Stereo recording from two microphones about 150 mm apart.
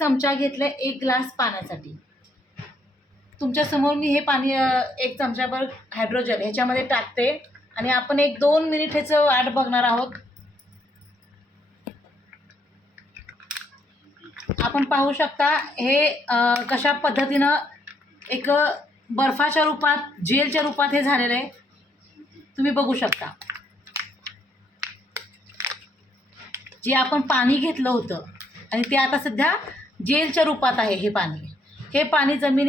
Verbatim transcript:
चमचा घेतला एक ग्लास पाण्यासाठी. तुमच्यासमोर मी हे पाणी एक चमचाभर हायड्रोजल ह्याच्यामध्ये टाकते आणि आपण एक दोन मिनिट ह्याचं वाट बघणार आहोत. आपण पाहू शकता हे कशा पद्धतीनं एक बर्फाच्या रूपात जेलच्या रूपात हे झालेलं आहे. तुम्ही बघू शकता जे आपण पाणी घेतलं होतं आणि ते आता सध्या जेलच्या रूपात आहे. हे पाणी हे पाणी जमिनी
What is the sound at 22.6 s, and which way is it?
A woman's voice, 15° left (ahead or behind).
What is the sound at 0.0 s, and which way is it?
A woman's voice, 20° left (ahead or behind).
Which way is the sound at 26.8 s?
10° left (ahead or behind).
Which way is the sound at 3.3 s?
15° left (ahead or behind).